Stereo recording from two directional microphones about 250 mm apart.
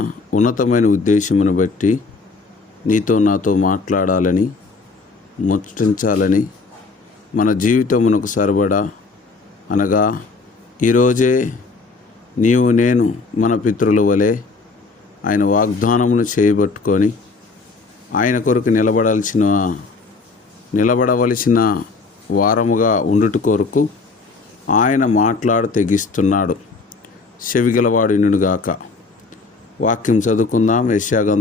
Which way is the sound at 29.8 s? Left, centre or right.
Left.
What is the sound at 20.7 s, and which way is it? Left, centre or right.
Speech, left.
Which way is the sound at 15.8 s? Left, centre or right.
Left.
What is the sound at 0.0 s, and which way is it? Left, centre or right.
Speech, left.